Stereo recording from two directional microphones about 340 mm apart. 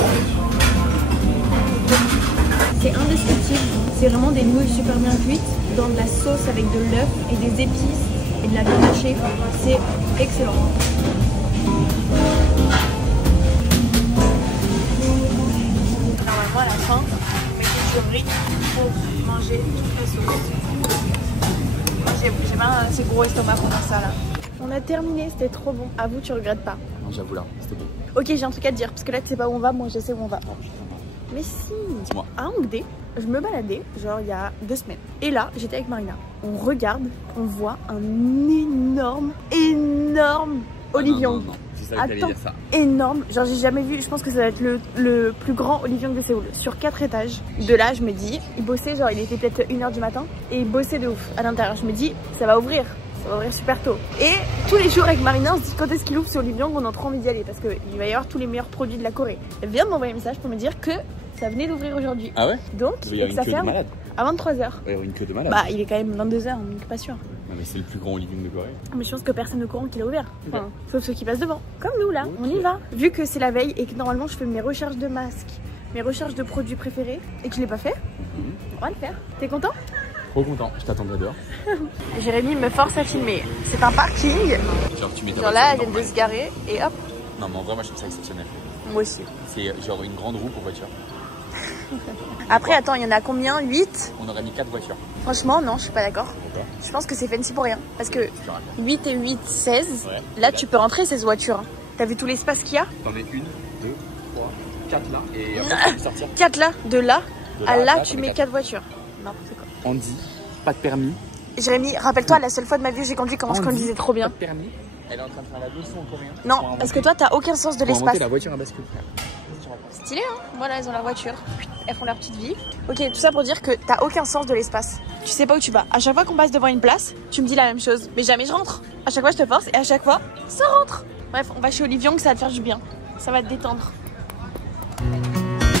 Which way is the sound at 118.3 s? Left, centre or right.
Right.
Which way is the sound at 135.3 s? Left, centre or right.
Centre.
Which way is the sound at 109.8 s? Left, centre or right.
Right.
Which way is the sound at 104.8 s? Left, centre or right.
Right.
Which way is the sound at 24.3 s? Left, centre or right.
Centre.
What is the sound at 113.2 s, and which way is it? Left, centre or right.
Speech, centre.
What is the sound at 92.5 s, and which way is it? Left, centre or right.
A woman's voice, centre.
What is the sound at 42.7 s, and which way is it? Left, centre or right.
A woman's voice, centre.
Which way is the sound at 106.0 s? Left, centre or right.
Right.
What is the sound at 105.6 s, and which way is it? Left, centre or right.
A woman's voice, centre.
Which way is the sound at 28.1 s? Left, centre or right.
Centre.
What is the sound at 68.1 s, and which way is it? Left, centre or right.
Speech, centre.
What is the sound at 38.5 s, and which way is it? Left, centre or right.
Speech, centre.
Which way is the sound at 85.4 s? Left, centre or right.
Centre.